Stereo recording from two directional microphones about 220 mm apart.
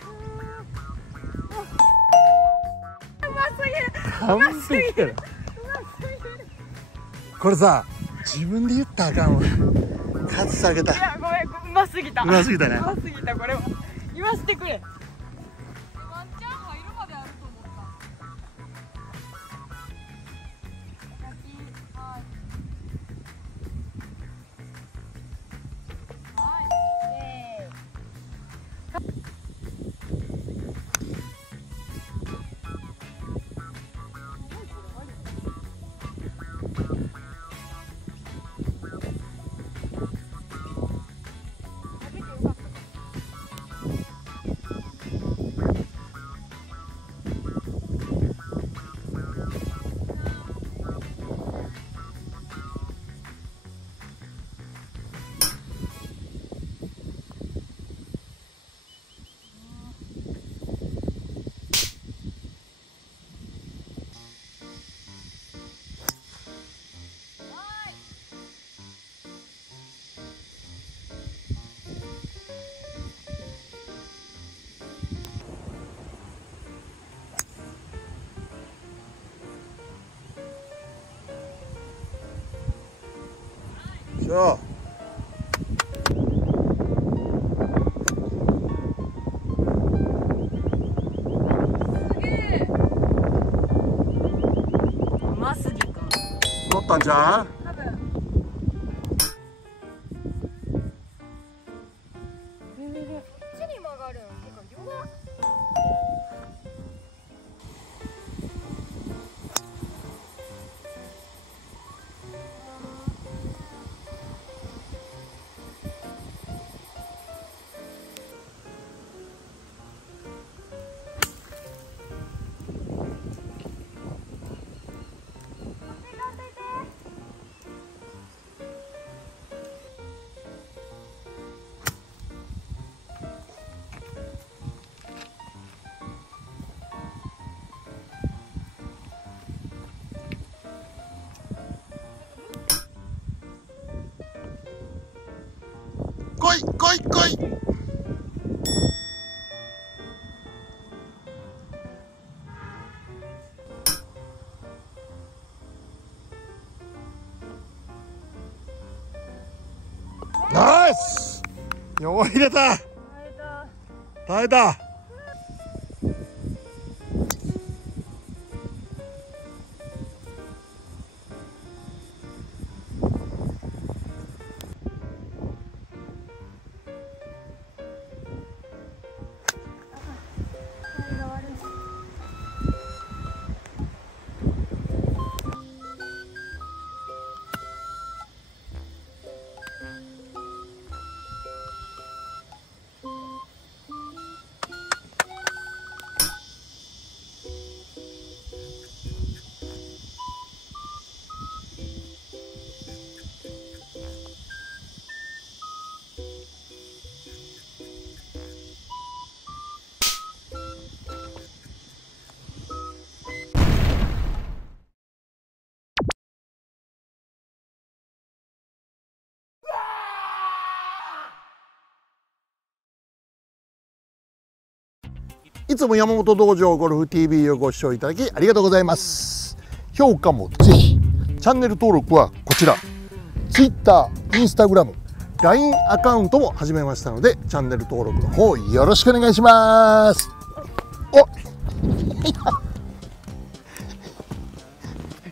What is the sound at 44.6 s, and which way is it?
Music, centre (ahead or behind).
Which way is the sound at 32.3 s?
Centre (ahead or behind).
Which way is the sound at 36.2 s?
Centre (ahead or behind).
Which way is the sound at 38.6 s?
Centre (ahead or behind).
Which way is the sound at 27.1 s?
5° right (ahead or behind).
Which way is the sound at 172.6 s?
30° left (ahead or behind).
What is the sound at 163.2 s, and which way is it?
Music, centre (ahead or behind).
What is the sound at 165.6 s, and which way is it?
Music, centre (ahead or behind).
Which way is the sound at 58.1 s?
20° left (ahead or behind).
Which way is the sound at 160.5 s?
10° right (ahead or behind).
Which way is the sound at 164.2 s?
10° right (ahead or behind).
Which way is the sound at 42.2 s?
5° right (ahead or behind).